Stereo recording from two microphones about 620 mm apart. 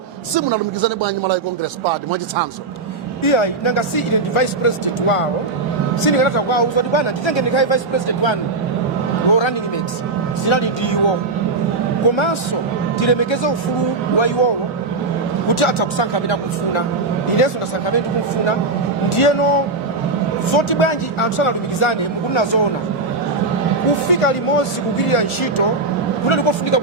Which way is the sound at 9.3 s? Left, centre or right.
Left.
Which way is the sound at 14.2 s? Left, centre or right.
Left.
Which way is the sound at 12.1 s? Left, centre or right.
Left.